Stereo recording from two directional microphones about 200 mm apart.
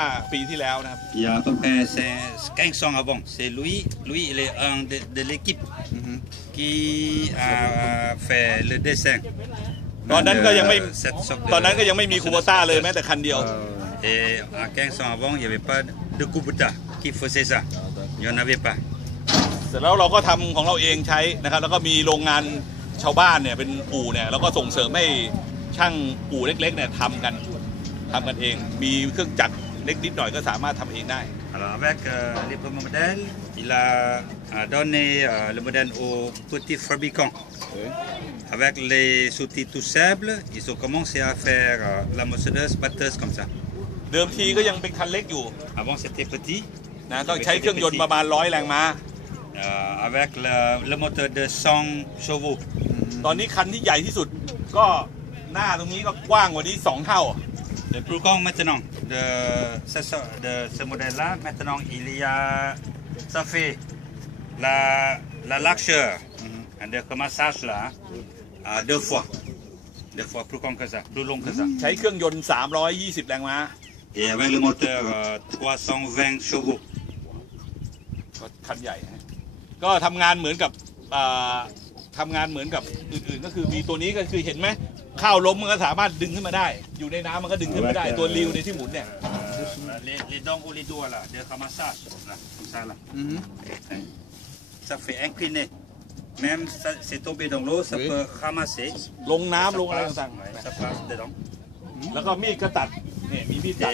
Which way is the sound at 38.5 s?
60° left (ahead or behind).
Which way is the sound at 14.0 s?
55° left (ahead or behind).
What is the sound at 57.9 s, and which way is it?
Speech, 35° left (ahead or behind).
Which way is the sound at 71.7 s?
15° right (ahead or behind).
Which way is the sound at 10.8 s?
60° left (ahead or behind).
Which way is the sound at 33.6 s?
55° left (ahead or behind).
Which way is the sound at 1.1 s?
45° left (ahead or behind).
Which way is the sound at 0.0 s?
Centre (ahead or behind).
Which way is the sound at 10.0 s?
5° left (ahead or behind).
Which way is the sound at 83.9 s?
Centre (ahead or behind).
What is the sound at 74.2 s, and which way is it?
Speech, 35° left (ahead or behind).